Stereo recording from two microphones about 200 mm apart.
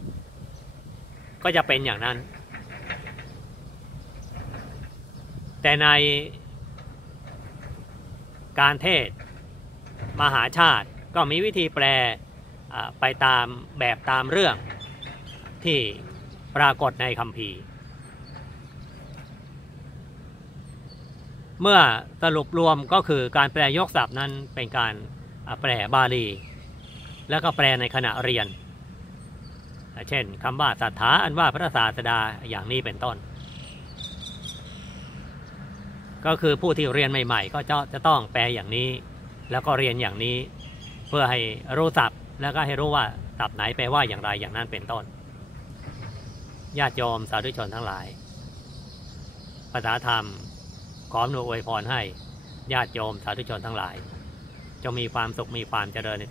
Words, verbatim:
ก็จะเป็นอย่างนั้นแต่ในการเทศมหาชาติก็มีวิธีแปลไปตามแบบตามเรื่องที่ปรากฏในคัมภีร์เมื่อสรุปรวมก็คือการแปลยกศัพท์นั้นเป็นการแปลบาลีแล้วก็แปลในขณะเรียนเช่นคำว่าศรัทธาอันว่าพระศาสดาอย่างนี้เป็นต้นก็คือผู้ที่เรียนใหม่ๆก็จะจะต้องแปลอย่างนี้แล้วก็เรียนอย่างนี้เพื่อให้รู้ศัพท์แล้วก็ให้รู้ว่าศัพท์ไหนแปลว่าอย่างไรอย่างนั้นเป็นต้นญาติโยมสาธุชนทั้งหลายภาษาธรรมขออำนวยอวยพรให้ญาติโยมสาธุชนทั้งหลายจงมีความสุขมีความเจริญ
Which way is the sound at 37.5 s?
5° left (ahead or behind).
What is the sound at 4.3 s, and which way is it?
Vehicle, 55° left (ahead or behind).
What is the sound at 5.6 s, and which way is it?
Speech, 5° left (ahead or behind).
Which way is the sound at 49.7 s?
5° left (ahead or behind).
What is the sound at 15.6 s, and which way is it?
A man's voice, 5° left (ahead or behind).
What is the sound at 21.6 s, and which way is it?
Speech, 5° left (ahead or behind).